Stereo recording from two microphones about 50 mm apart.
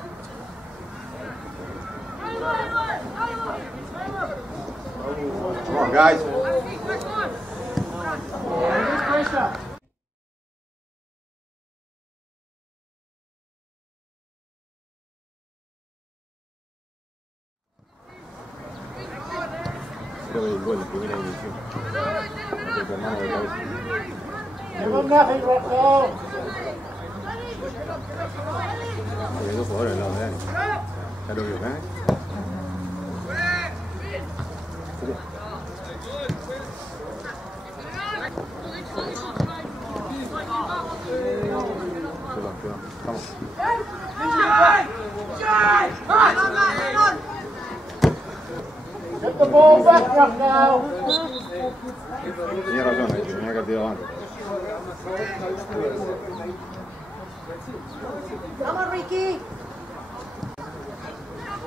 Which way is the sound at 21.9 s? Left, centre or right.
Centre.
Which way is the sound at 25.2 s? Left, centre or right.
Right.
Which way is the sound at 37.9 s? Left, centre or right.
Centre.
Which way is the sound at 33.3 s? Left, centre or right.
Centre.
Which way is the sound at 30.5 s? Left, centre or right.
Centre.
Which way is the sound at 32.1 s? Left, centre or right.
Centre.